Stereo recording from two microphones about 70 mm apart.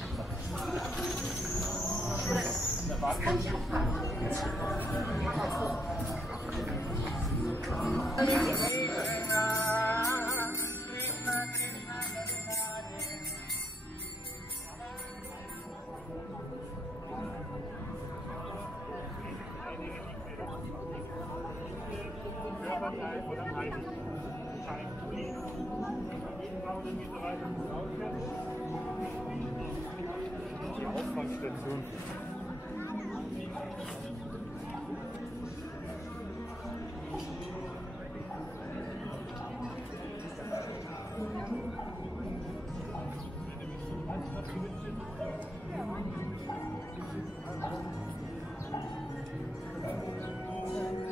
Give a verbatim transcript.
Das kann ich auch fragen. Die Auffangstation.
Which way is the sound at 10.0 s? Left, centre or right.
Left.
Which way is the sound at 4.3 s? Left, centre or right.
Centre.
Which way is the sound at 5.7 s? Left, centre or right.
Centre.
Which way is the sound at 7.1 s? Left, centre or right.
Centre.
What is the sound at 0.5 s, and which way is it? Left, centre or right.
Vehicle, centre.